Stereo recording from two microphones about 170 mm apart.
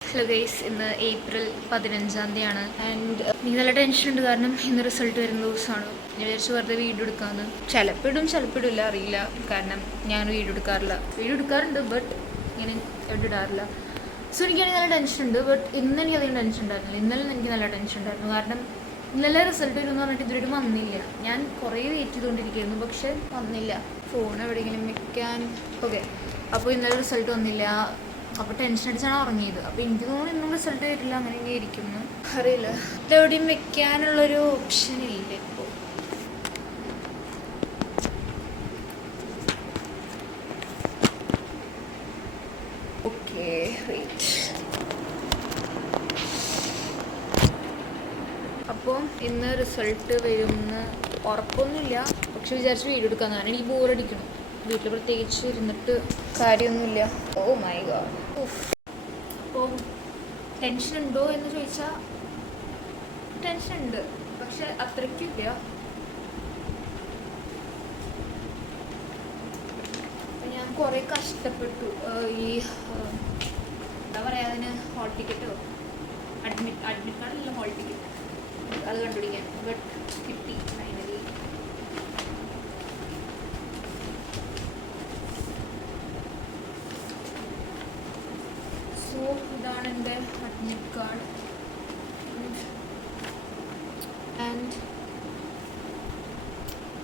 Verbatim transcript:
Hello guys, ഇന്ന് April പതിനഞ്ചാം തീയതിയാണ്. ആൻഡ് എനിക്ക് നല്ല ടെൻഷൻ ഉണ്ട്, കാരണം ഇന്ന് റിസൾട്ട് വരുന്ന ദിവസമാണ്. ഞാൻ വിചാരിച്ചു വെറുതെ വീഡിയോ എടുക്കാമെന്ന്. ചിലപ്പോൾ ഇടും ചിലപ്പോൾ ഇടില്ല, അറിയില്ല. കാരണം ഞാൻ വീഡിയോ എടുക്കാറില്ല. വീഡിയോ എടുക്കാറുണ്ട് ബട്ട് ഇങ്ങനെ എവിടെ ഇടാറില്ല. സോ എനിക്കാണെങ്കിൽ നല്ല ടെൻഷൻ ഉണ്ട്. ബട്ട് ഇന്ന് എനിക്ക് അധികം ടെൻഷൻ ഉണ്ടായിരുന്നില്ല. ഇന്നലെ എനിക്ക് നല്ല ടെൻഷൻ ഉണ്ടായിരുന്നു. കാരണം ഇന്നലെ റിസൾട്ട് വരുമെന്ന് പറഞ്ഞിട്ട് ഇതുവരെ വന്നില്ല. ഞാൻ കുറേ വെയിറ്റ് ചെയ്തുകൊണ്ടിരിക്കുന്നു, പക്ഷെ വന്നില്ല. ഫോൺ എവിടെയെങ്കിലും വെക്കാൻ. ഓക്കെ, അപ്പോൾ ഇന്നലെ റിസൾട്ട് വന്നില്ല. അപ്പോൾ ടെൻഷൻ അടിച്ചാണ് ഉറങ്ങിയത്. അപ്പോൾ എനിക്ക് തോന്നുന്നു ഇന്നും റിസൾട്ട് വരില്ല, അങ്ങനെ ഇങ്ങനെ ഇരിക്കുന്നു. അറിയില്ല, ഇതെവിടെയും വെക്കാനുള്ളൊരു ഓപ്ഷൻ ഇല്ല ഇപ്പോൾ. Okay, right. അപ്പോൾ ഇന്ന് റിസൾട്ട് വരുമെന്ന് ഉറപ്പൊന്നുമില്ല, പക്ഷെ വിചാരിച്ച് വീഡിയോ എടുക്കാമെന്നാണ്. എനിക്ക് ബോറടിക്കണം. വീട്ടിൽ പ്രത്യേകിച്ച് ഇരുന്നിട്ട് കാര്യമൊന്നുമില്ല. Oh my God. അപ്പോൾ ടെൻഷൻ ഉണ്ടോ എന്ന് ചോദിച്ചാൽ ടെൻഷൻ ഉണ്ട്, പക്ഷെ അത്രയ്ക്കില്ല. ഞാൻ കുറേ കഷ്ടപ്പെട്ടു. ഈ എന്താ പറയുക, അതിന് whole ടിക്കറ്റോ admit admit കാർഡല്ല hall ticket അത് കണ്ടുപിടിക്കാൻ. ബട്ട് കിട്ടി ഫൈനലി. സോ ഇതാണ് എൻ്റെ അഡ്മിറ്റ് കാർഡ്. ആൻഡ്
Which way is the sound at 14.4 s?
20° left (ahead or behind).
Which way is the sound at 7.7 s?
5° right (ahead or behind).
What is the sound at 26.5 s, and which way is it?
A woman's voice, 15° left (ahead or behind).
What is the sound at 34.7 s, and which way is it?
A woman's voice, centre (ahead or behind).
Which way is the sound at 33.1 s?
15° left (ahead or behind).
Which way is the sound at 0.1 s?
15° left (ahead or behind).